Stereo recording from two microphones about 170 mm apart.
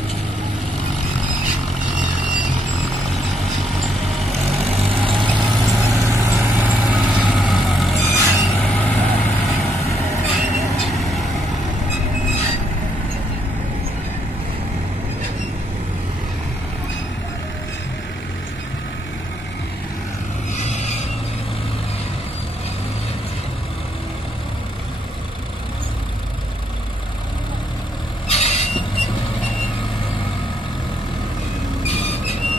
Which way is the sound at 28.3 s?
40° left (ahead or behind).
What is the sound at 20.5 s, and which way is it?
Vehicle, 45° left (ahead or behind).